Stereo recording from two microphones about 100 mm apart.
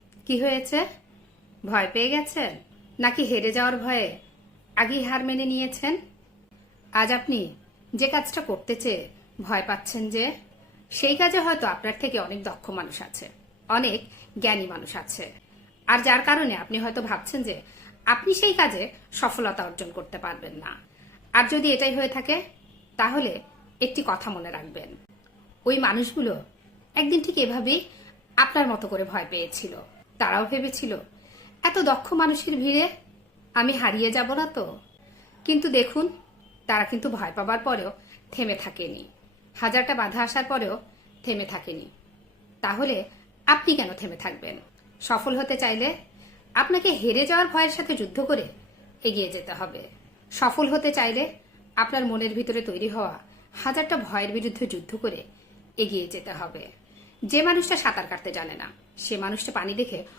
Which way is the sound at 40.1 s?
30° left (ahead or behind).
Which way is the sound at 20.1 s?
25° left (ahead or behind).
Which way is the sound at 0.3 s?
25° left (ahead or behind).